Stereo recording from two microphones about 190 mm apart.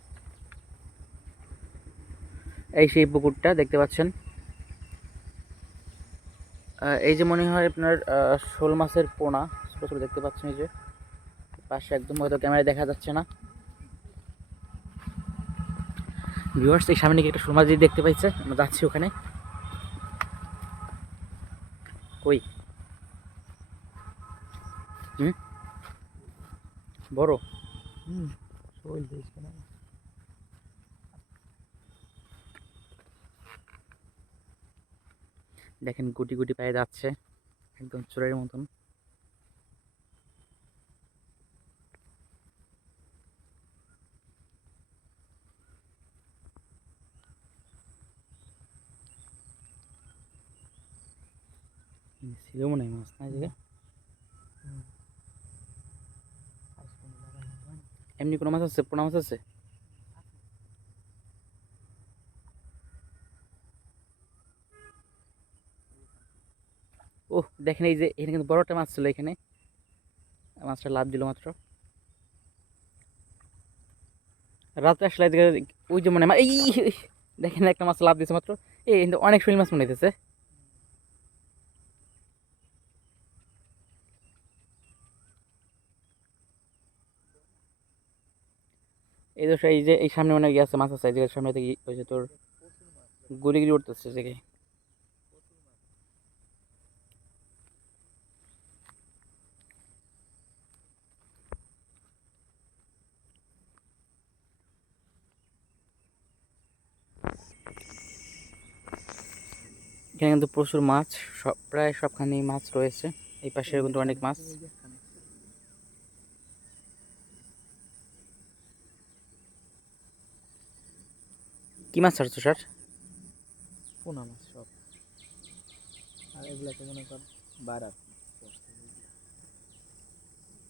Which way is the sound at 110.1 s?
10° right (ahead or behind).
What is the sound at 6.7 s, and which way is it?
Speech, 20° right (ahead or behind).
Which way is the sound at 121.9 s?
Centre (ahead or behind).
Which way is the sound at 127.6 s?
35° left (ahead or behind).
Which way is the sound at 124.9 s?
65° right (ahead or behind).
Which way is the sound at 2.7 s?
15° right (ahead or behind).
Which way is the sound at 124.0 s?
25° left (ahead or behind).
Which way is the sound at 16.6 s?
45° right (ahead or behind).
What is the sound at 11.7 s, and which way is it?
Speech, 20° right (ahead or behind).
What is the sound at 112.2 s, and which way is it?
Speech, 15° left (ahead or behind).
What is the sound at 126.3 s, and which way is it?
Speech, 40° left (ahead or behind).